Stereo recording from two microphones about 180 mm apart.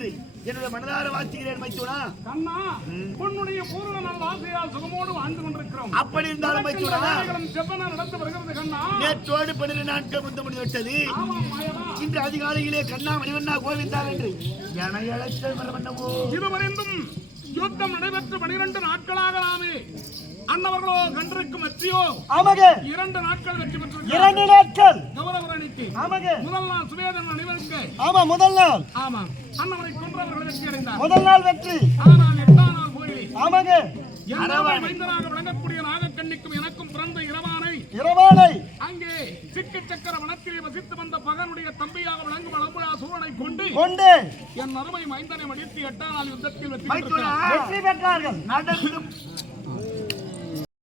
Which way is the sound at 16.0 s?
10° left (ahead or behind).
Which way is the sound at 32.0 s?
20° left (ahead or behind).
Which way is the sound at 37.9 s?
5° right (ahead or behind).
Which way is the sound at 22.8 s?
25° left (ahead or behind).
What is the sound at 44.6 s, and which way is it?
Speech, 25° left (ahead or behind).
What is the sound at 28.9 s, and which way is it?
A man's voice, 20° left (ahead or behind).